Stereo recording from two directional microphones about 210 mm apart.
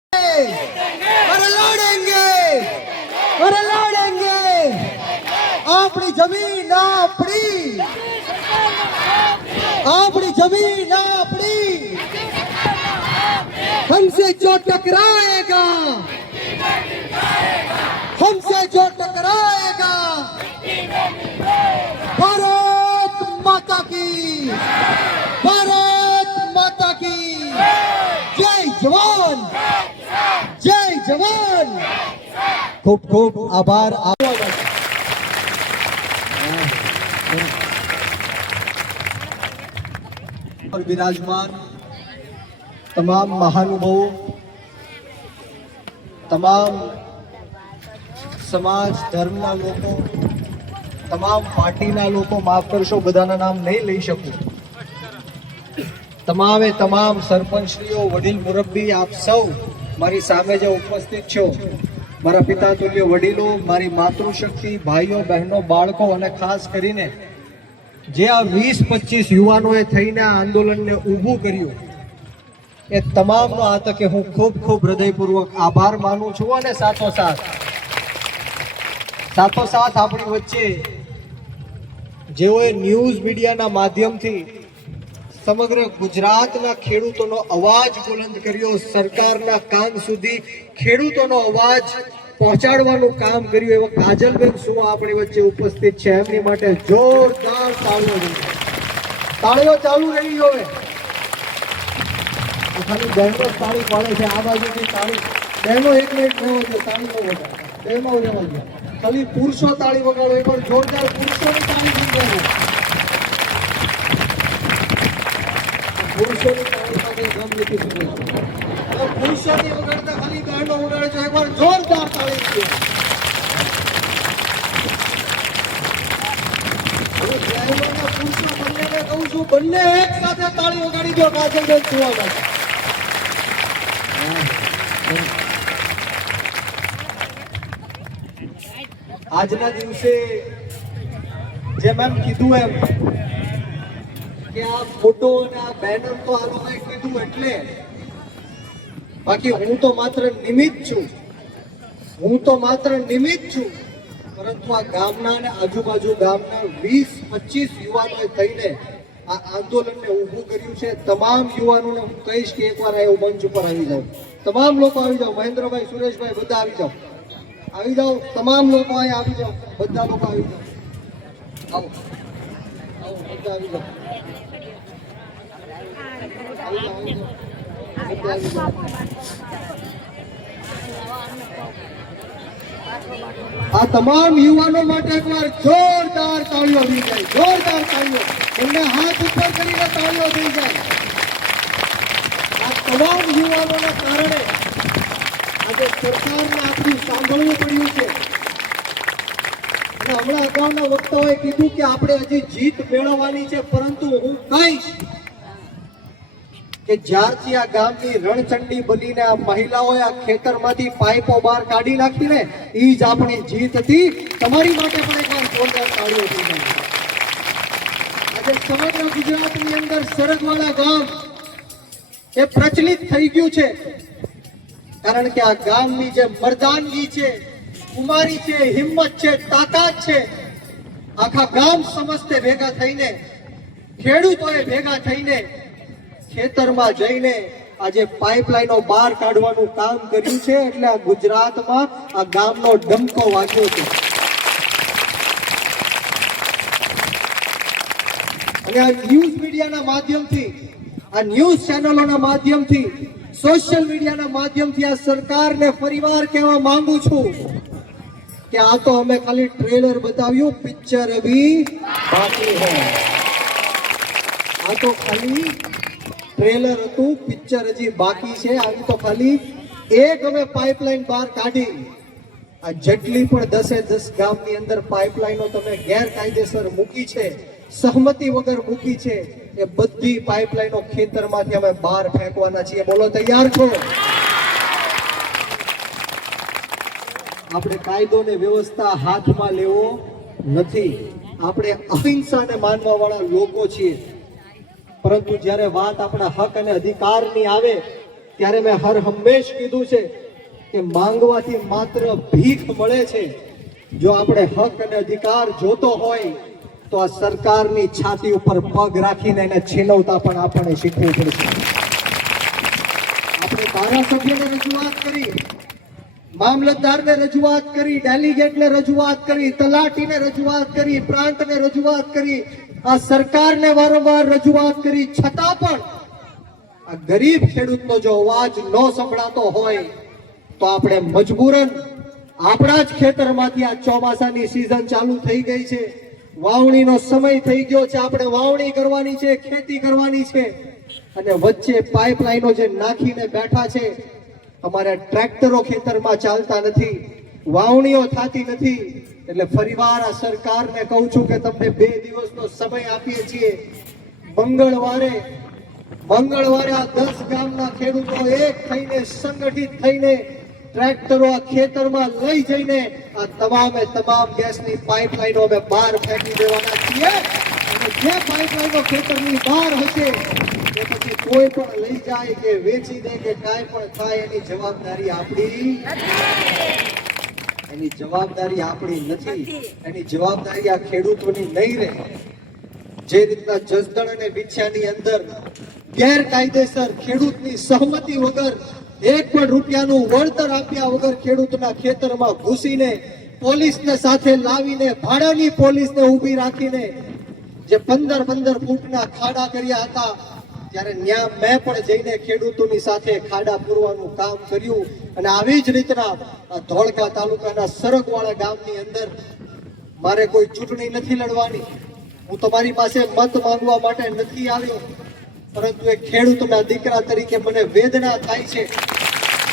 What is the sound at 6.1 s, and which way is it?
Speech, 10° left (ahead or behind).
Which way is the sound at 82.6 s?
35° right (ahead or behind).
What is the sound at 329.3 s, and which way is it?
A man's voice, 20° right (ahead or behind).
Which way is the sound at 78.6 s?
45° right (ahead or behind).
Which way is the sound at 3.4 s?
5° left (ahead or behind).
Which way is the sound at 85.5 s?
35° right (ahead or behind).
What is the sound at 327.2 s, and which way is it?
A man's voice, 20° right (ahead or behind).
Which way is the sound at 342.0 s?
50° right (ahead or behind).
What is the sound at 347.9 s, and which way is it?
A man's voice, 15° right (ahead or behind).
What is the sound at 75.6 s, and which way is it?
Speech, centre (ahead or behind).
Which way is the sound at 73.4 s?
25° left (ahead or behind).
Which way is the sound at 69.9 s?
50° right (ahead or behind).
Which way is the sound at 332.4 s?
50° right (ahead or behind).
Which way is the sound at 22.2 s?
15° left (ahead or behind).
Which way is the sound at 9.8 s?
30° left (ahead or behind).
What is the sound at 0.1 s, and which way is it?
Crowd, 20° left (ahead or behind).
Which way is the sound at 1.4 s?
10° left (ahead or behind).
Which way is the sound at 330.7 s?
50° right (ahead or behind).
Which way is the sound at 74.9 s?
25° right (ahead or behind).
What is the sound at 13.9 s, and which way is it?
A man's voice, 45° left (ahead or behind).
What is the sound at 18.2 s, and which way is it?
Speech, 30° left (ahead or behind).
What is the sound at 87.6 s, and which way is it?
A man's voice, 40° right (ahead or behind).